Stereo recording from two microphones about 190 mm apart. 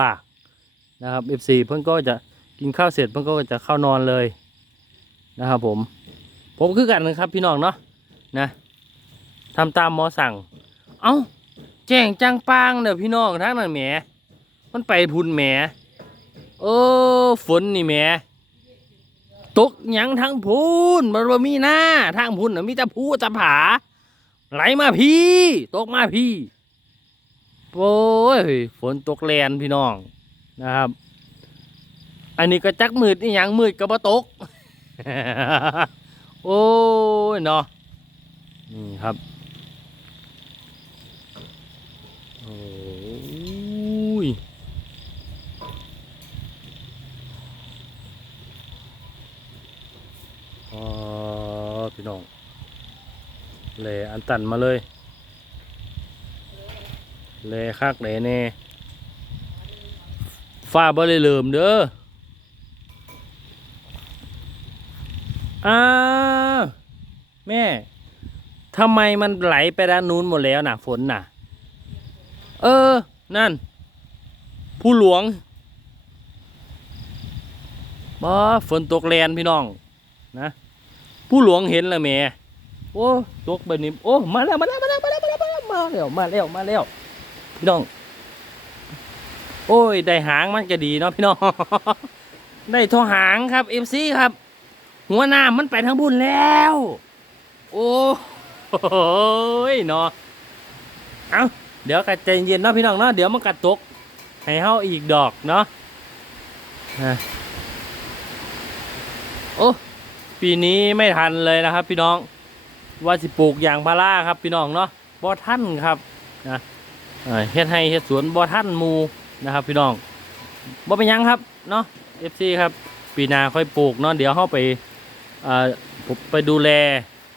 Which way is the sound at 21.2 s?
Centre (ahead or behind).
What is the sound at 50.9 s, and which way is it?
Insect, 5° right (ahead or behind).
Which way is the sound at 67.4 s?
20° right (ahead or behind).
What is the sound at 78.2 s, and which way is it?
Speech, 5° right (ahead or behind).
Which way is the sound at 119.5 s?
5° right (ahead or behind).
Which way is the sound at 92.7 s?
20° left (ahead or behind).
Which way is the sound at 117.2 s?
Centre (ahead or behind).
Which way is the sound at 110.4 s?
5° right (ahead or behind).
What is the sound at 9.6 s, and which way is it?
Speech, 10° left (ahead or behind).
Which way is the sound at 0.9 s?
20° right (ahead or behind).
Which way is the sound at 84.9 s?
20° left (ahead or behind).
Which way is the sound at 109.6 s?
20° right (ahead or behind).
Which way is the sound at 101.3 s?
10° right (ahead or behind).